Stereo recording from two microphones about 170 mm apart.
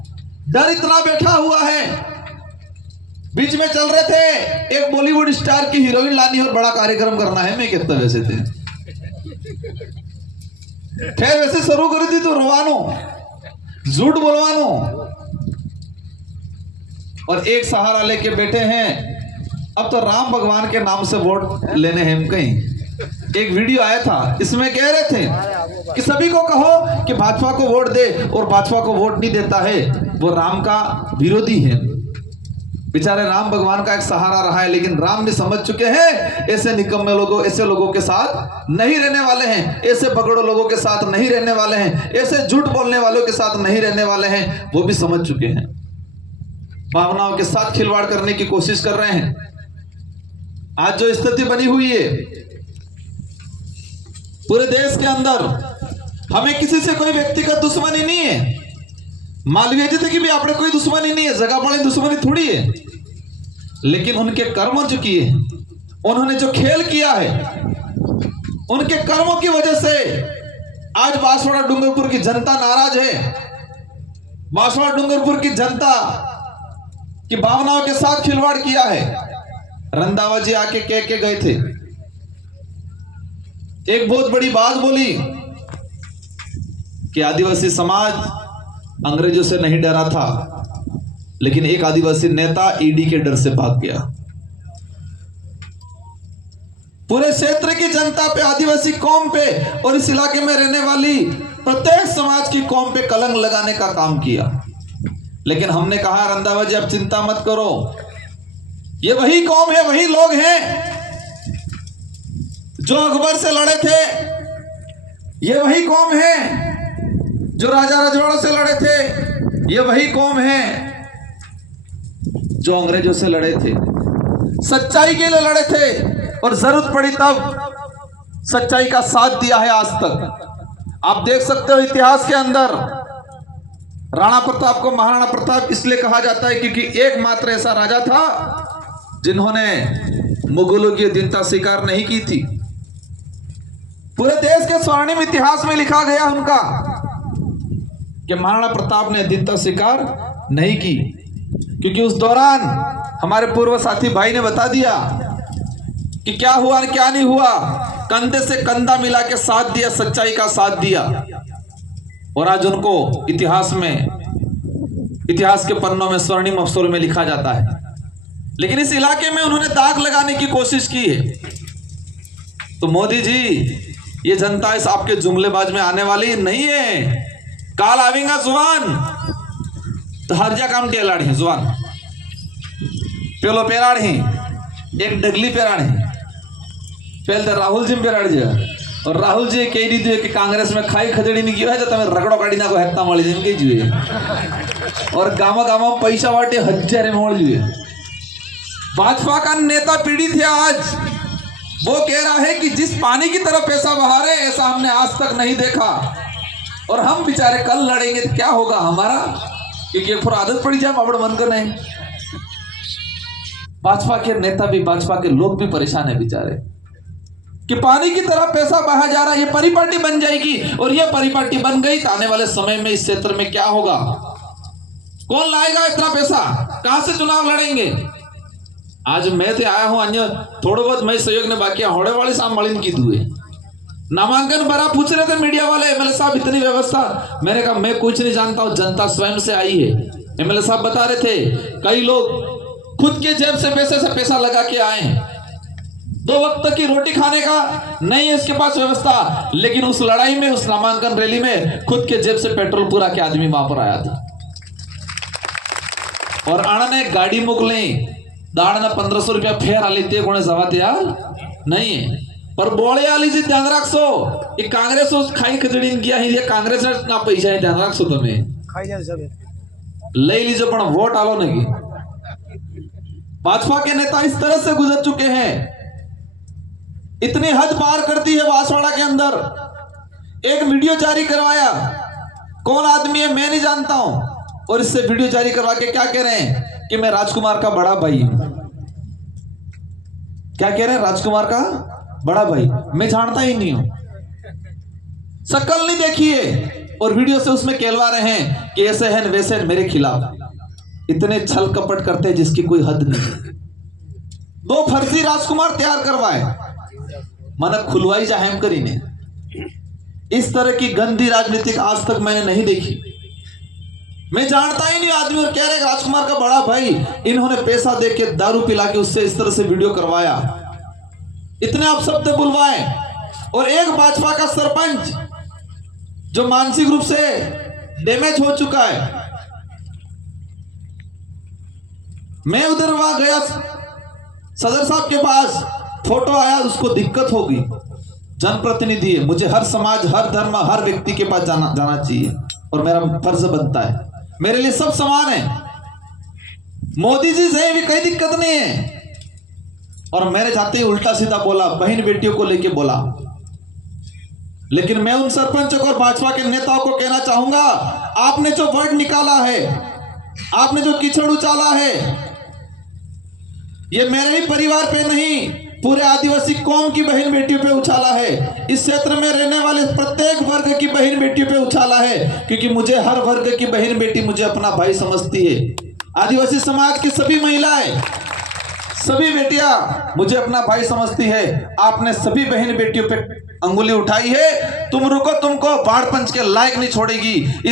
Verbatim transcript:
डर इतना बैठा हुआ है। बीच में चल रहे थे एक बॉलीवुड स्टार की हीरोइन लानी और बड़ा कार्यक्रम करना है। मैं कहता वैसे थे खैर वैसे शुरू करी थी तो रोवानो झूठ बोलवानो और एक सहारा लेके बैठे हैं। अब तो राम भगवान के नाम से वोट लेने हैं कहीं। एक वीडियो आया था इसमें कह रहे थे कि सभी को कहो कि भाजपा को वोट दे और भाजपा को वोट नहीं देता है वो राम का विरोधी है। बेचारे राम भगवान का एक सहारा रहा है लेकिन राम भी समझ चुके हैं ऐसे निकम्मे लोगों ऐसे लोगों के साथ नहीं रहने वाले हैं, ऐसे बगड़ों लोगों के साथ नहीं रहने वाले हैं, ऐसे झूठ बोलने वालों के साथ नहीं रहने वाले हैं। वो भी समझ चुके हैं, भावनाओं के साथ खिलवाड़ करने की कोशिश कर रहे हैं। आज जो स्थिति बनी हुई है पूरे देश के अंदर, हमें किसी से कोई व्यक्तिगत दुश्मनी नहीं है। मालवीय जी की भी आपने कोई दुश्मनी नहीं है, जगह बड़ी दुश्मनी थोड़ी है, लेकिन उनके कर्म जो किए उन्होंने जो खेल किया है उनके कर्मों की वजह से आज बांसवाड़ा डूंगरपुर की जनता नाराज है। बांसवाड़ा डूंगरपुर की जनता की भावनाओं के साथ खिलवाड़ किया है। रंधावा जी आके कह के गए थे, एक बहुत बड़ी बात बोली कि आदिवासी समाज अंग्रेजों से नहीं डरा था, लेकिन एक आदिवासी नेता ईडी के डर से भाग गया। पूरे क्षेत्र की जनता पे, आदिवासी कौम पे और इस इलाके में रहने वाली प्रत्येक समाज की कौम पे कलंक लगाने का काम किया। लेकिन हमने कहा रंधावा जी आप चिंता मत करो, ये वही कौम है, वही लोग हैं जो अकबर से लड़े थे, ये वही कौम है जो राजा रजवाड़ों से लड़े थे, ये वही कौम है जो अंग्रेजों से लड़े थे, सच्चाई के लिए लड़े थे और जरूरत पड़ी तब सच्चाई का साथ दिया है आज तक। आप देख सकते हो इतिहास के अंदर राणा प्रताप को महाराणा प्रताप इसलिए कहा जाता है क्योंकि एकमात्र ऐसा राजा था जिन्होंने मुगलों की अधीनता स्वीकार नहीं की थी। पूरे देश के स्वर्णिम इतिहास में लिखा गया उनका कि महाराणा प्रताप ने अधीनता स्वीकार नहीं की, क्योंकि उस दौरान हमारे पूर्व साथी भाई ने बता दिया कि क्या हुआ और क्या नहीं हुआ। कंधे से कंधा मिला के साथ दिया, सच्चाई का साथ दिया और आज उनको इतिहास में, इतिहास के पन्नों में स्वर्णिम अक्षरों में लिखा जाता है। लेकिन इस इलाके में उन्होंने दाग लगाने की कोशिश की है। तो मोदी जी ये जनता इस आपके जुमलेबाज में आने वाली नहीं है। काल आवेगा जुबान तो हर जा काम टेलाड़ है जुबान पेलो पेराड़ है, एक डगली पेराड़ है। पहले तो राहुल जी पेराड़ जा और राहुल जी कह दी थी कि कांग्रेस में खाई खजड़ी नहीं किया है तो तमें रगड़ो काढ़ी ना को हेक्ता मળી જેમ કે જોઈએ और गामा गामा पैसा वाटे हजार में मળી જોઈએ। भाजपा का नेता पीड़ित है आज, वो कह रहा है कि जिस पानी की तरफ पैसा बहा रहे ऐसा हमने आज तक नहीं देखा, और हम बेचारे कल लड़ेंगे तो क्या होगा हमारा, क्योंकि एक आदत पड़ी जाए बाबड़ मन को नहीं। भाजपा के नेता भी, भाजपा के लोग भी परेशान है बेचारे कि पानी की तरफ पैसा बहा जा रहा है, ये परिपाटी बन जाएगी, और ये परिपाटी बन गई तो आने वाले समय में इस क्षेत्र में क्या होगा, कौन लाएगा इतना पैसा, कहां से चुनाव लड़ेंगे। आज मैं तो आया हूं, अन्य थोड़ा बहुत मैं सहयोग ने बाकी होड़े वाले साम मलिन की दुए नामांकन भरा, पूछ रहे थे मीडिया वाले एमएलए साहब इतनी व्यवस्था, मैंने कहा मैं कुछ नहीं जानता हूं, जनता स्वयं से आई है। एमएलए साहब बता रहे थे कई लोग खुद के जेब से पैसे से पैसा लगा के आए, दो वक्त की रोटी खाने का नहीं है इसके पास व्यवस्था, लेकिन उस लड़ाई में, उस नामांकन रैली में खुद के जेब से पेट्रोल पूरा के आदमी वहां पर आया था। और आने गाड़ी मोकले दाड़ पंद्रह सौ रुपया फेर आली ते कोने जवाते यार नहीं है, पर बोले आली जी ध्यान रखो, ये कांग्रेस खाई खिचड़ी किया ही, ये कांग्रेस ना पैसा है, ध्यान रखो तुम्हें ले लीजिए पण वोट आलो नहीं। भाजपा के नेता इस तरह से गुजर चुके हैं, इतनी हद पार करती है बांसवाड़ा के अंदर। एक वीडियो जारी करवाया, कौन आदमी है मैं नहीं जानता हूं, और इससे वीडियो जारी करवा के क्या कह रहे हैं कि मैं राजकुमार का बड़ा भाई हूं। क्या कह रहे हैं, राजकुमार का बड़ा भाई, मैं जानता ही नहीं हूं, शक्ल नहीं देखी है, और वीडियो से उसमें कहलवा रहे हैं कि ऐसे हैं वैसे हैं मेरे खिलाफ। इतने छल कपट करते हैं जिसकी कोई हद नहीं। दो फर्जी राजकुमार तैयार करवाए, मन खुलवाई जाहेम करी ने। इस तरह की गंदी राजनीतिक आज तक मैंने नहीं देखी, मैं जानता ही नहीं आदमी, और कह रहे राजकुमार का बड़ा भाई, इन्होंने पैसा देके दारू पिला के उससे इस तरह से वीडियो करवाया, इतने अपशब्द बुलवाए। और एक भाजपा का सरपंच जो मानसिक रूप से डैमेज हो चुका है, मैं उधर वहां गया सदर साहब के पास, फोटो आया, उसको दिक्कत होगी, जनप्रतिनिधि है, मुझे हर समाज, हर धर्म, हर व्यक्ति के पास जाना जाना चाहिए, और मेरा फर्ज बनता है, मेरे लिए सब समान है, मोदी जी से भी कोई दिक्कत नहीं है। और मैंने जाते ही उल्टा सीधा बोला, बहन बेटियों को लेके बोला। लेकिन मैं उन सरपंचों को और भाजपा के नेताओं को कहना चाहूंगा, आपने जो वर्ड निकाला है, आपने जो कीचड़ उछाला है, ये मेरे ही परिवार पे नहीं, पूरे आदिवासी कौम की बहन बेटियों पे उछाला है, इस क्षेत्र में रहने वाले प्रत्येक वर्ग की बहन बेटियों पे उछाला है, क्योंकि मुझे हर वर्ग की बहन बेटी मुझे अपना भाई समझती है। आदिवासी समाज की सभी महिलाएं, सभी बेटियां मुझे अपना भाई समझती है। आपने सभी बहन बेटियों पे अंगुली उठाई है, तुम रुको, तुमको बाढ़ पंच के लायक नहीं छोड़ेगी।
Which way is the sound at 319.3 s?
40° right (ahead or behind).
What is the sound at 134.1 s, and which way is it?
A man's voice, 30° right (ahead or behind).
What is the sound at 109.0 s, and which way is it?
A man's voice, 35° right (ahead or behind).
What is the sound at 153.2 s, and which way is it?
A man's voice, centre (ahead or behind).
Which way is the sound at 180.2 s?
40° right (ahead or behind).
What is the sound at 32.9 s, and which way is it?
A man's voice, 40° right (ahead or behind).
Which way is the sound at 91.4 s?
40° right (ahead or behind).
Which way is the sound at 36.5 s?
65° right (ahead or behind).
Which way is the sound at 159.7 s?
35° right (ahead or behind).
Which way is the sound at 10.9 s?
30° right (ahead or behind).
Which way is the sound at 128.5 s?
10° left (ahead or behind).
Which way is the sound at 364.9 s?
45° right (ahead or behind).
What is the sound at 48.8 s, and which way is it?
A man's voice, 75° right (ahead or behind).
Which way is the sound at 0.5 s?
40° right (ahead or behind).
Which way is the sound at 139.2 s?
90° right.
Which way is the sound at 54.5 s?
35° right (ahead or behind).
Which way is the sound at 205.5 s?
55° right (ahead or behind).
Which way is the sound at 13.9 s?
45° right (ahead or behind).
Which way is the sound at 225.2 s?
55° right (ahead or behind).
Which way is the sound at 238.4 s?
40° right (ahead or behind).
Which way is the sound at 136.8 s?
65° right (ahead or behind).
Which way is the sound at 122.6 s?
50° right (ahead or behind).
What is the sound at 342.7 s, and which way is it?
A man's voice, 40° right (ahead or behind).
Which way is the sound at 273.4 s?
40° right (ahead or behind).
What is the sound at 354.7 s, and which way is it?
A man's voice, 40° right (ahead or behind).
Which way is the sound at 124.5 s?
35° right (ahead or behind).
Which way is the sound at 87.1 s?
35° right (ahead or behind).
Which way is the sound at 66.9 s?
60° right (ahead or behind).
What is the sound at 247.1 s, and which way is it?
A man's voice, 45° right (ahead or behind).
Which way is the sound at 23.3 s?
45° right (ahead or behind).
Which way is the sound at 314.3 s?
40° right (ahead or behind).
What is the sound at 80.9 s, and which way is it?
A man's voice, 50° right (ahead or behind).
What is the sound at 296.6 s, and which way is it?
A man's voice, 35° right (ahead or behind).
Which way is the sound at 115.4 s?
55° right (ahead or behind).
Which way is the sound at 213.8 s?
35° right (ahead or behind).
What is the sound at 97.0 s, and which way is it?
A man's voice, 35° right (ahead or behind).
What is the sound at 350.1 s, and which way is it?
A man's voice, 45° right (ahead or behind).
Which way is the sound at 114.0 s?
45° right (ahead or behind).